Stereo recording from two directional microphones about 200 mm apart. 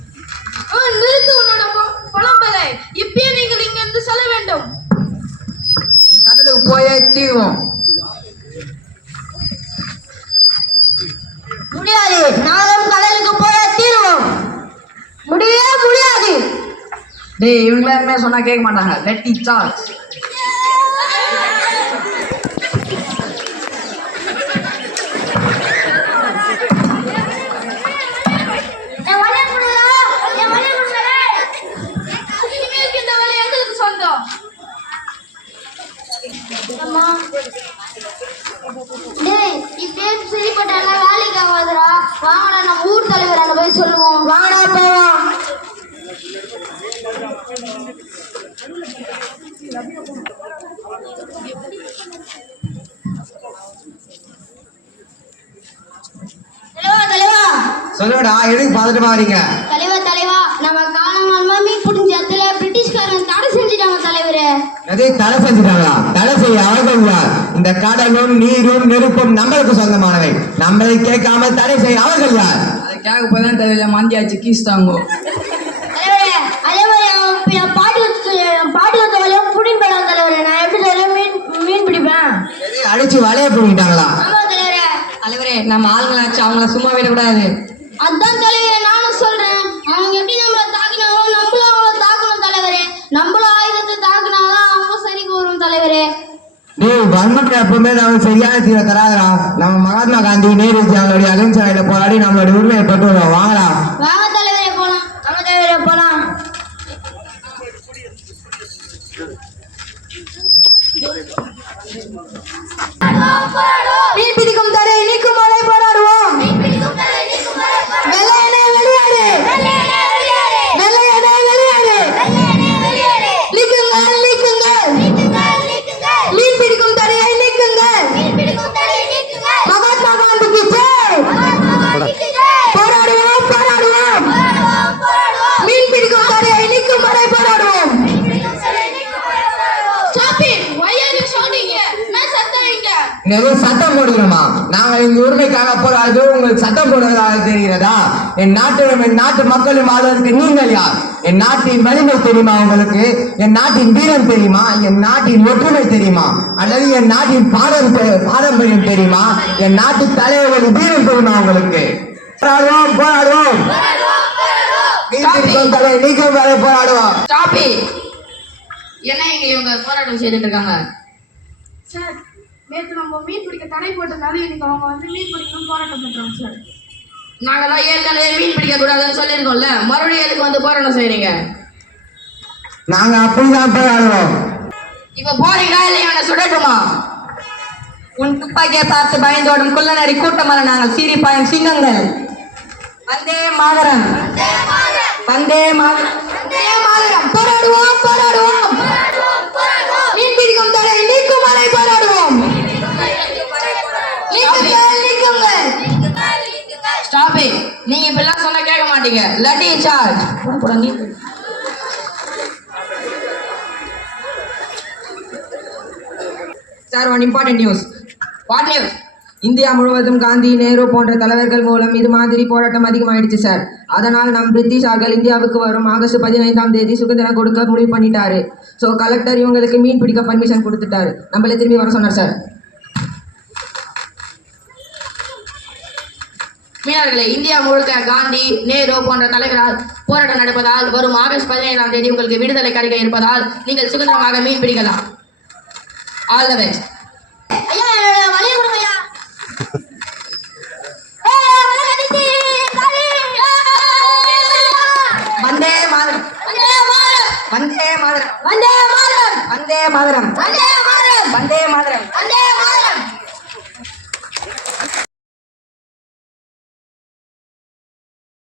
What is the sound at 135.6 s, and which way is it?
Music, 20° left (ahead or behind).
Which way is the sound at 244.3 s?
60° left (ahead or behind).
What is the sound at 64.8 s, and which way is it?
A man's voice, 30° left (ahead or behind).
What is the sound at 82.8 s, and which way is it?
A man's voice, 30° left (ahead or behind).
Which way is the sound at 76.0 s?
30° left (ahead or behind).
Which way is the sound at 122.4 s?
Centre (ahead or behind).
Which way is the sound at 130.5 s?
20° left (ahead or behind).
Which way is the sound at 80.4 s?
30° left (ahead or behind).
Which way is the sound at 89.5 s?
30° left (ahead or behind).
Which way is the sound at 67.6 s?
30° left (ahead or behind).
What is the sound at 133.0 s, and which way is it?
Music, 20° left (ahead or behind).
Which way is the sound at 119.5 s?
Centre (ahead or behind).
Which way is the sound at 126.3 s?
20° left (ahead or behind).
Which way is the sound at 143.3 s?
25° left (ahead or behind).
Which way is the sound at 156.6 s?
20° left (ahead or behind).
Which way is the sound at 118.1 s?
20° left (ahead or behind).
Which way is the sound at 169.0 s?
15° left (ahead or behind).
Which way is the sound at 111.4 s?
10° right (ahead or behind).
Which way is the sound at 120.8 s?
25° left (ahead or behind).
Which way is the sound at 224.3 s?
50° left (ahead or behind).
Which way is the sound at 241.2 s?
60° left (ahead or behind).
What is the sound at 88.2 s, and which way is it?
Child singing, 30° left (ahead or behind).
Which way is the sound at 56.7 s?
30° left (ahead or behind).